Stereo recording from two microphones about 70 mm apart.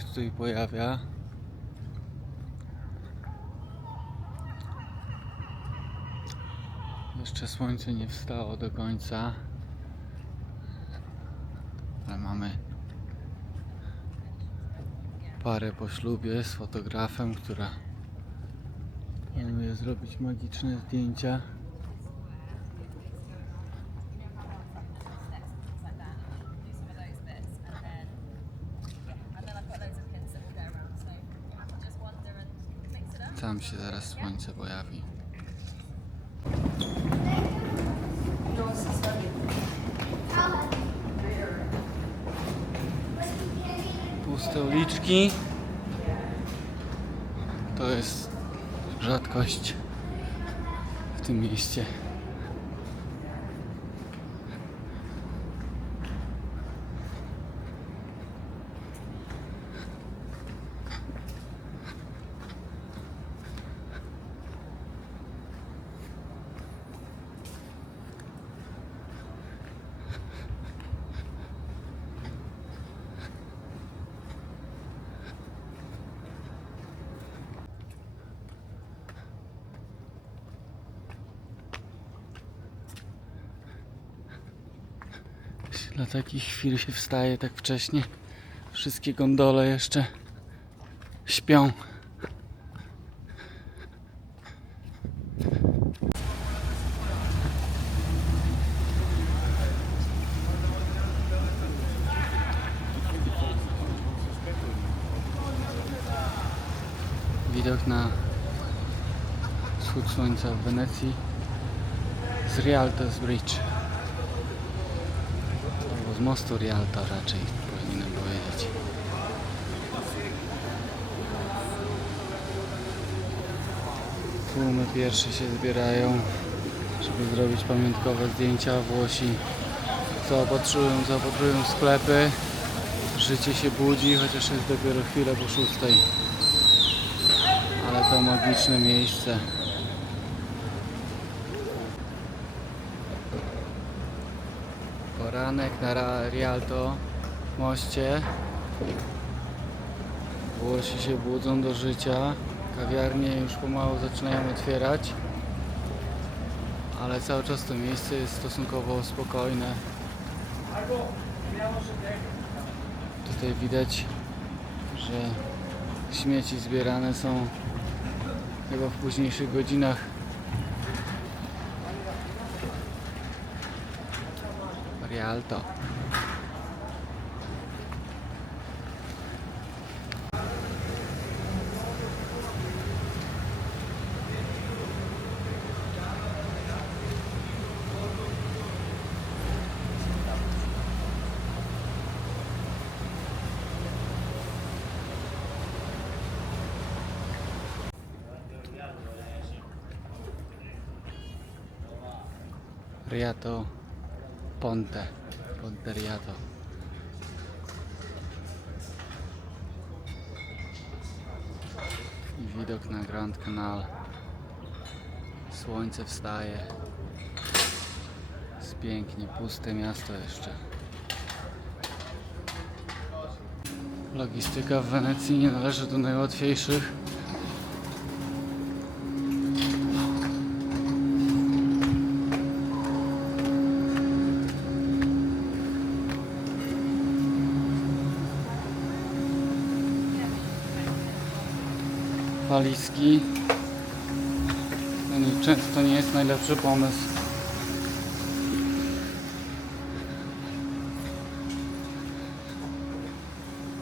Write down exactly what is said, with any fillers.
tutaj pojawia. Jeszcze słońce nie wstało do końca, ale mamy parę po ślubie z fotografem, która planuje zrobić magiczne zdjęcia. Tam się zaraz słońce pojawi. Puste uliczki to jest rzadkość w tym mieście. Dla takich chwil się wstaje tak wcześnie. Wszystkie gondole jeszcze śpią. Widok na wschód słońca w Wenecji z Rialto's Bridge. Z mostu Rialto raczej powinienem powiedzieć. Tłumy pierwsze się zbierają, żeby zrobić pamiątkowe zdjęcia. Włosi zaopatrują, zaopatrują sklepy. Życie się budzi, chociaż jest dopiero chwilę po szóstej. Ale to magiczne miejsce. Poranek na Rialto moście. Włosi się budzą do życia. Kawiarnie już pomału zaczynają otwierać. Ale cały czas to miejsce jest stosunkowo spokojne. Tutaj widać, że śmieci zbierane są chyba w późniejszych godzinach. Rialto. Rialto Ponte, Ponte Rialto. I widok na Grand Canal. Słońce wstaje. Jest pięknie, puste miasto jeszcze. Logistyka w Wenecji nie należy do najłatwiejszych. Walizki. To często nie jest najlepszy pomysł.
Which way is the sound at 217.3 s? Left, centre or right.
Left.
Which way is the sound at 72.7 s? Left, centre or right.
Centre.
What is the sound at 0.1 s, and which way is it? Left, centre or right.
Speech, centre.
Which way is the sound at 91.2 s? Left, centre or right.
Centre.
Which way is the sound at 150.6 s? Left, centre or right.
Centre.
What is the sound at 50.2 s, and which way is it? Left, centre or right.
Train, centre.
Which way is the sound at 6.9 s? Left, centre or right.
Centre.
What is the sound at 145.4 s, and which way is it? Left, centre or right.
Speech, centre.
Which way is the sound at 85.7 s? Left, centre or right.
Centre.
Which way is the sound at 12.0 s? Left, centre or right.
Centre.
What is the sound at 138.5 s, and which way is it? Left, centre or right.
Speech, centre.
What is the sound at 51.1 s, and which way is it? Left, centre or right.
Speech, centre.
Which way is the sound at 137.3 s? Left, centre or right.
Centre.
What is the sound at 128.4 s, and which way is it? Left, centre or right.
Speech, centre.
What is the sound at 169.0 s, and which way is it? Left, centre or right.
Speech, centre.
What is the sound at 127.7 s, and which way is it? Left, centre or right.
Speech, centre.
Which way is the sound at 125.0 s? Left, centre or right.
Centre.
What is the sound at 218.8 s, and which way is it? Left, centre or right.
A man's voice, centre.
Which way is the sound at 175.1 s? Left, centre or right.
Centre.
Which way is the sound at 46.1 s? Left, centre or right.
Centre.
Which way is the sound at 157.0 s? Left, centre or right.
Centre.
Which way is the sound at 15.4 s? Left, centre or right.
Centre.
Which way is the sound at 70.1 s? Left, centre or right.
Centre.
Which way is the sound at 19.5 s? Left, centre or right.
Left.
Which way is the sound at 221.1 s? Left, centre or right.
Centre.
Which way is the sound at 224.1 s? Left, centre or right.
Centre.